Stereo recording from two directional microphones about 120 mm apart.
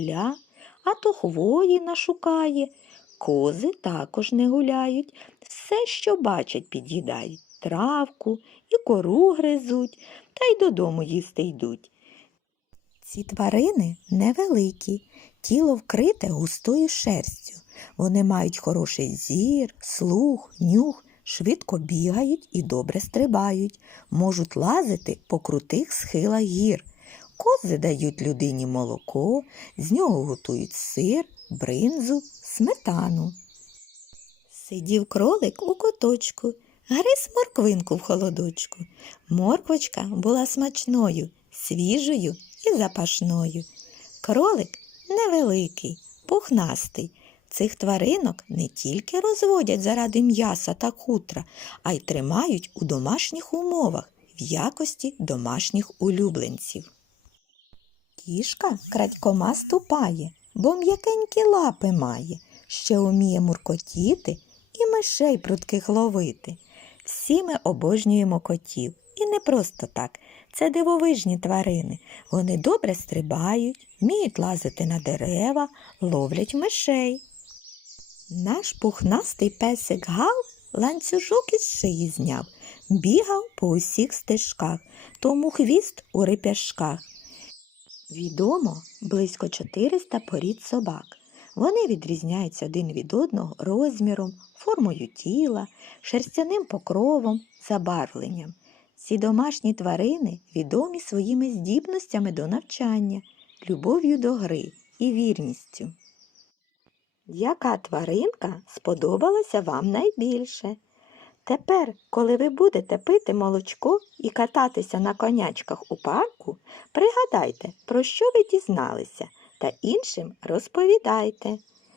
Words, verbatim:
ля, а то хвої нашукає. Кози також не гуляють, все, що бачать, під'їдають. Травку і кору гризуть, та й додому їсти йдуть. Ці тварини невеликі, тіло вкрите густою шерстю. Вони мають хороший зір, слух, нюх, швидко бігають і добре стрибають, можуть лазити по крутих схилах гір. Кози дають людині молоко, з нього готують сир, бринзу, сметану. Сидів кролик у куточку, гриз морквинку в холодочку. Морквочка була смачною, свіжою і запашною. Кролик невеликий, пухнастий. Цих тваринок не тільки розводять заради м'яса та хутра, а й тримають у домашніх умовах в якості домашніх улюбленців. Кішка крадькома ступає, бо м'якенькі лапи має, ще уміє муркотіти і мишей прудких ловити. Всі ми обожнюємо котів. І не просто так. Це дивовижні тварини. Вони добре стрибають, вміють лазити на дерева, ловлять мишей. Наш пухнастий песик Гав ланцюжок із шиї зняв, бігав по усіх стежках, тому хвіст у рип'яшках. Відомо близько чотириста порід собак. Вони відрізняються один від одного розміром, формою тіла, шерстяним покровом, забарвленням. Ці домашні тварини відомі своїми здібностями до навчання, любов'ю до гри і вірністю. Яка тваринка сподобалася вам найбільше? Тепер, коли ви будете пити молочко і кататися на конячках у парку, пригадайте, про що ви дізналися, та іншим розповідайте.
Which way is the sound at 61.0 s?
25° left (ahead or behind).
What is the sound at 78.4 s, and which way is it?
Speech, 25° left (ahead or behind).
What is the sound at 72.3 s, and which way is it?
Speech, 5° left (ahead or behind).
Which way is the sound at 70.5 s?
Centre (ahead or behind).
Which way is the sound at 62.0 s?
30° left (ahead or behind).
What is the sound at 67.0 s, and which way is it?
Speech, 10° left (ahead or behind).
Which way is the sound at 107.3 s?
30° left (ahead or behind).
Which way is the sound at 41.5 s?
Centre (ahead or behind).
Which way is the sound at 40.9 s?
15° left (ahead or behind).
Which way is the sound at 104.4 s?
15° left (ahead or behind).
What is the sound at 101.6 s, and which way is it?
Speech, 5° left (ahead or behind).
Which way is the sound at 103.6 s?
Centre (ahead or behind).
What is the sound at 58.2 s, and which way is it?
Speech, 40° left (ahead or behind).